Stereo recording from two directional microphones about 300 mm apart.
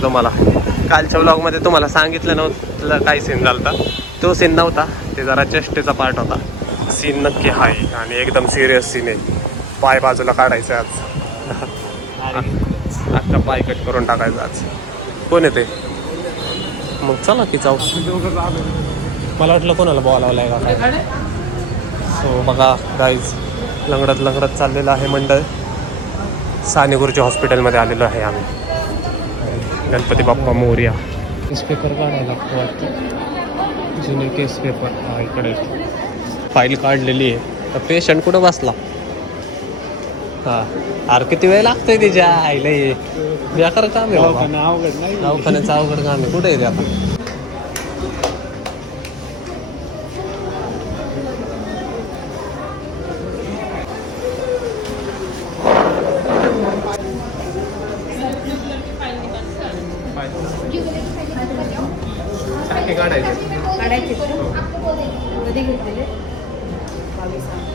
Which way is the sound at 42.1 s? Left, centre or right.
Right.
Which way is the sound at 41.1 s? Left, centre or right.
Right.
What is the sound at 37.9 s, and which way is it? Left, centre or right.
Speech, centre.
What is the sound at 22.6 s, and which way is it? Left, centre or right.
A man's voice, centre.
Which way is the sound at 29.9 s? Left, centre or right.
Centre.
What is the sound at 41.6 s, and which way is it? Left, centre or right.
Speech, centre.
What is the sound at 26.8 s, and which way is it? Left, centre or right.
A man's voice, centre.